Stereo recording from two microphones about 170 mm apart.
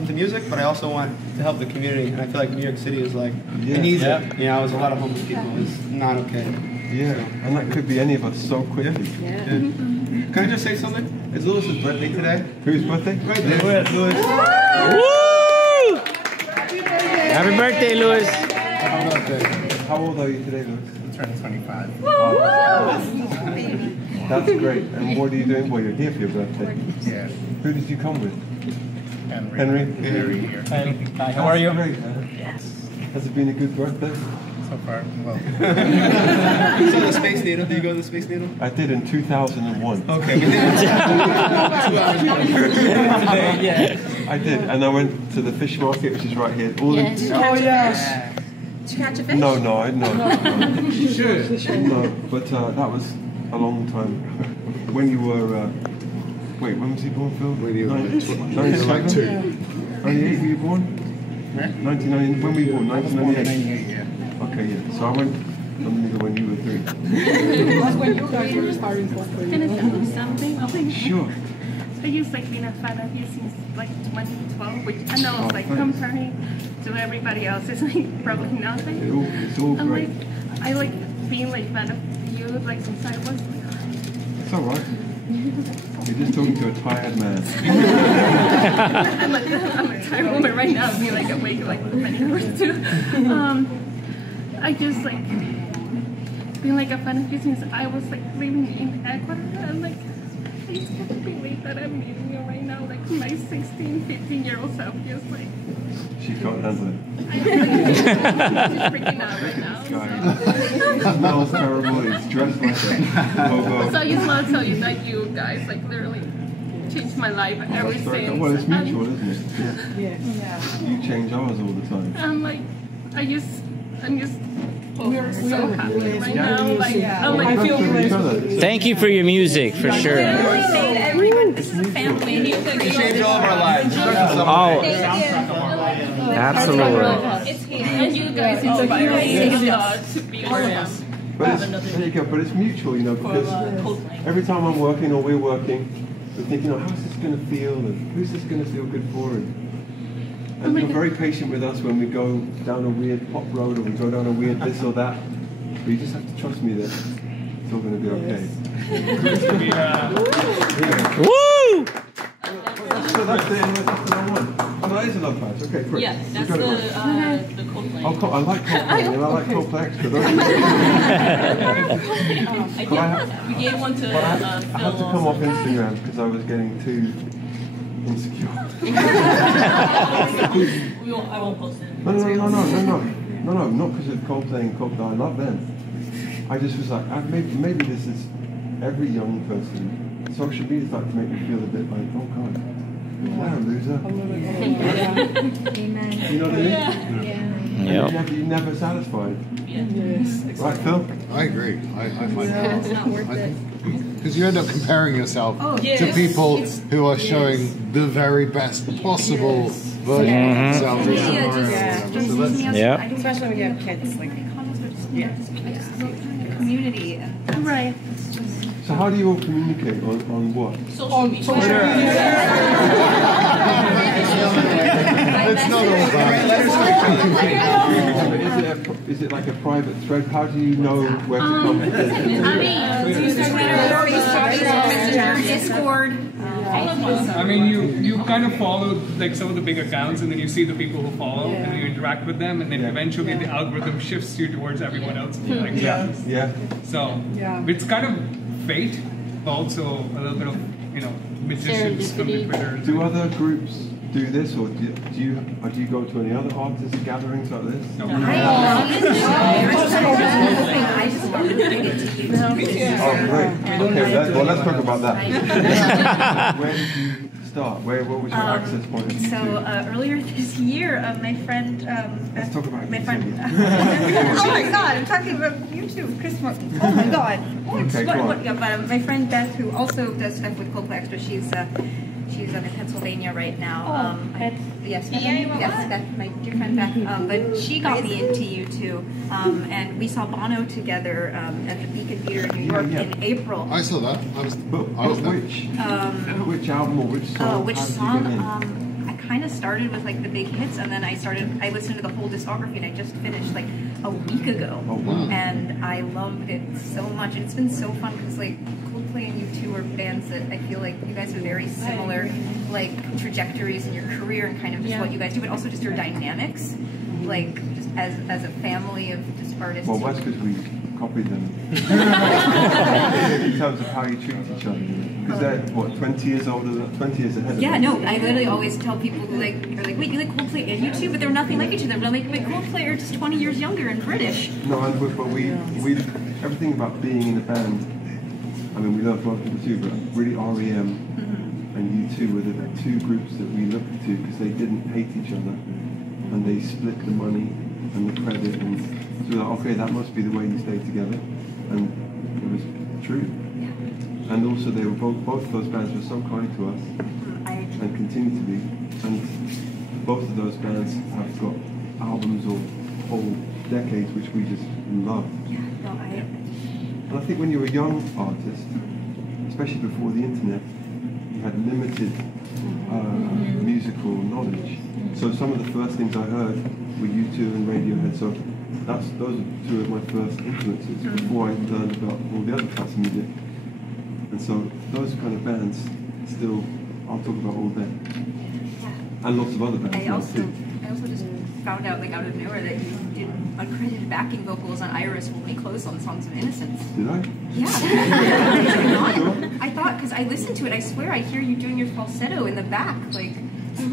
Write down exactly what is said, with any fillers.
the music, but I also want to help the community, and I feel like New York City is like, yeah. it needs yeah. it. You know, there's a lot of homeless people. It's not okay. Yeah, so. And that could be any of us so quickly. Yeah. yeah. yeah. Mm-hmm. Can I just say something? It's Lewis's birthday today. Whose birthday? Right there. Lewis. Lewis. Woo! Happy birthday, Lewis. Happy birthday. How old are you today, Lewis? I'm turning twenty-five. Oh, that's great. And what are you doing? Well, you're here for your birthday. Yeah. Who did you come with? Henry. Henry? Henry here. Hi. Hi. How are you? Great, huh? Yes. Has it been a good birthday? So far, well. So the Space Needle, did you go to the Space Needle? I did in two thousand one. Okay, we did it two hours yeah. I did, and I went to the fish market, which is right here. All yeah, the oh, yes. Did you catch a fish? No, no, I no. no. You should. No, but uh, that was a long time. When you were, uh, wait, when was he born, Phil? When you were like two. ninety-eight, were you born? nineteen ninety, when were you born? nineteen ninety-eight, yeah. Okay, yeah. So I went from when you were three. That's when you guys were starting for three. Can I tell you something? Sure. I used like being a fan of you since like twenty twelve, which I know is like comparing to everybody else is like probably nothing. It's all, it's all I'm great. Like, I like being like fan of you like since I was like. It's all right. You're just talking to a tired man. I'm, like, I'm a tired woman right now. Being like awake like many hours too. Um, I just like being like a fan of you since I was like living in Ecuador. And like I just can't believe that I'm meeting you right now. Like my sixteen, fifteen year old self just like. She can't handle it. I'm just freaking out right now. So. It smells terrible. It's dressed like a logo. So you smell, so you that you guys like literally changed my life oh, ever since. Well, it's mutual, um, isn't it? Yeah. yeah. You change ours all the time. I'm like, I just, I'm just. We're so happy right now. Like, yeah. I'm like, I feel thank you for your music, for sure. Literally made everyone. This is a family. You changed all of our lives. Oh, absolutely. It's here. And you guys inspire us to be honest. But it's, there you go. But it's mutual, you know, because every time I'm working or we're working, we're thinking, oh, how's this going to feel, and who's this going to feel good for? And, And you're very patient with us when we go down a weird pop road or we go down a weird this or that. But you just have to trust me that it's all going to be okay. yeah. Woo! So that's the that's the number one. Oh, that is a love patch. Okay, great. Yeah, that's the, uh, the Coldplay. Oh, I like Coldplay. and I like Coldplay extra. Don't I did. I, we gave one to uh, Phil. I had to come off Instagram because I was getting too insecure. we won't, I won't post it. No, no, no, no, no, no, no, no, not because of Coldplay and Coldplay. I love them. I just was like, I, maybe, maybe this is every young person. Social media started to make me feel a bit like, oh God, wow, loser. Amen. You know what I mean? Yeah. yeah. Yep. You're, never, you're never satisfied. Yeah. Yes. Right, Phil? I agree. I, I find yeah, it's not worth it. Because you end up comparing yourself oh, yes. to people it's, who are showing yes. the very best possible yes. version mm-hmm. of themselves. Yeah, just, yeah. So that's, yeah. Especially when you have kids. Like, yeah. Community. And right. So how do you all communicate on, on what? Social media. Social media. It's not all about it. Is it, a, is it like a private thread? How do you know where to um, come? I mean, Twitter, Discord. I mean, you, you kind of follow like some of the big accounts, and then you see the people who follow, yeah. and you interact with them, and then yeah. eventually yeah. the algorithm shifts you towards everyone else. Like, yeah. yeah. So yeah. it's kind of fate, but also a little bit of, you know, magicians from the Twitter. Do other groups do this, or do, do you or do you go to any other artist gatherings like this? No. no. I just wanted to bring it to you. Oh, great. Okay, that, well, let's talk about that. Where did you start? Where, what was your um, access point? So uh, earlier this year, uh, my friend. Um, let's talk about my friend. Oh my God! I'm talking about YouTube, Chris Martin. Oh my God! What? Okay, what, what, yeah, but uh, my friend Beth, who also does stuff with Coldplay Extra, she's. Uh, She's um, in Pennsylvania right now. Oh, um, I, yes, Beth, yes, Beth, my dear friend Beth. Um, but she got me into you too, um, and we saw Bono together um, at the Beacon Theater in New York yeah, yeah. in April. I saw that. I was. But, I was which? Um, which album or which song? Oh, which song? Um, I kind of started with like the big hits, and then I started. I listened to the whole discography, and I just finished like a week ago. Oh wow! And I loved it so much. It's been so fun because like. Coldplay and U two are bands that I feel like you guys have very similar like trajectories in your career and kind of just yeah. what you guys do, but also just your dynamics, like just as as a family of just artists. Well, that's because we copied them in terms of how you treat each other. Because they're what twenty years older, than, twenty years ahead of Yeah, us. no, I literally always tell people who like are like, wait, you like Coldplay and U two, but they're nothing like each other. But I'm like, wait, Coldplay are just twenty years younger and British. No, and, but we we everything about being in a band. I mean, we love a lot of people too, but really R E M mm-hmm. and U two were the two groups that we looked to because they didn't hate each other and they split the money and the credit, and so we were like, okay, that must be the way you stay together, and it was true. Yeah. And also, they were both both of those bands were so kind to us mm-hmm. I and continue to be, and both of those bands have got albums or whole decades which we just love. Yeah, no, I. And I think when you're a young artist, especially before the internet, you had limited uh, mm-hmm. musical knowledge. So some of the first things I heard were U two and Radiohead. So that's those are two of my first influences mm-hmm. before I learned about all the other types of music. And so those kind of bands still I'll talk about all day. Yeah. And lots of other bands. I also too. I also just found out like out of nowhere that you did uncredited backing vocals on Iris Hold Me Close on Songs of Innocence. Did I? Yeah. I thought, because I listened to it, I swear I hear you doing your falsetto in the back, like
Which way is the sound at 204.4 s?
30° left (ahead or behind).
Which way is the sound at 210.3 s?
5° left (ahead or behind).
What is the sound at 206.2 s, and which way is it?
Speech, 30° left (ahead or behind).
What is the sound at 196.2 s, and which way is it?
Speech, 25° right (ahead or behind).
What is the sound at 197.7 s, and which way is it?
Music, 5° right (ahead or behind).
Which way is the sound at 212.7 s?
Centre (ahead or behind).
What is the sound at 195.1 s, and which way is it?
Speech, centre (ahead or behind).